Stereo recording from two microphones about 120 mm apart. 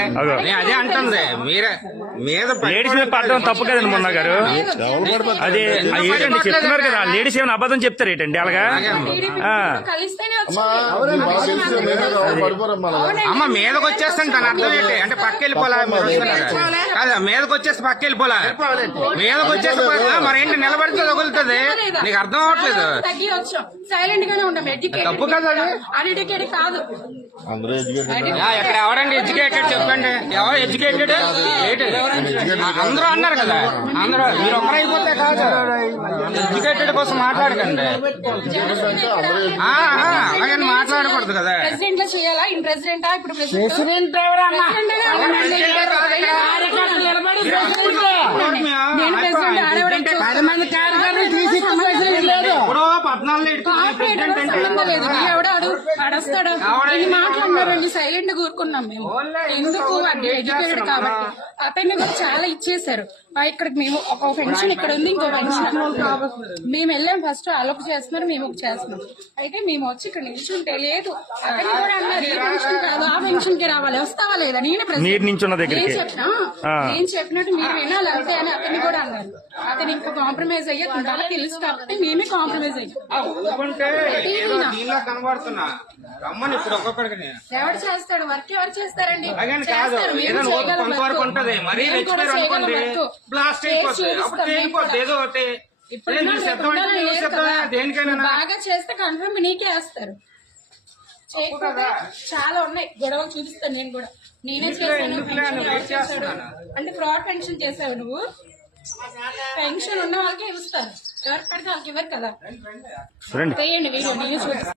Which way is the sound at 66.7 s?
40° left (ahead or behind).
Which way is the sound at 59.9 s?
35° left (ahead or behind).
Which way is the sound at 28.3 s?
Centre (ahead or behind).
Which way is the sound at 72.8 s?
40° left (ahead or behind).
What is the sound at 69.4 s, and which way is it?
A woman's voice, 35° left (ahead or behind).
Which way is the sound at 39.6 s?
Centre (ahead or behind).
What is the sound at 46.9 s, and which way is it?
Chatter, 45° left (ahead or behind).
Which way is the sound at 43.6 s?
45° left (ahead or behind).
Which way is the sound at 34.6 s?
30° left (ahead or behind).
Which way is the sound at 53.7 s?
35° left (ahead or behind).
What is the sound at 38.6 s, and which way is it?
A woman's voice, 35° left (ahead or behind).